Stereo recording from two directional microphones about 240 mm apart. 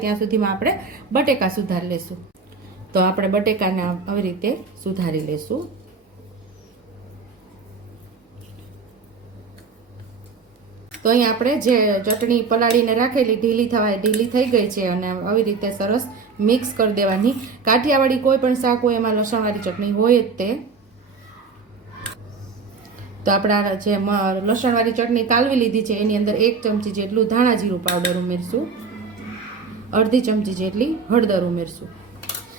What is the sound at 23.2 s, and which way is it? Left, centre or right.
Speech, right.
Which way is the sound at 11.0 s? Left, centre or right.
Right.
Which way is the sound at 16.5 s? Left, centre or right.
Right.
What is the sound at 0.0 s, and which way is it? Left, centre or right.
Speech, right.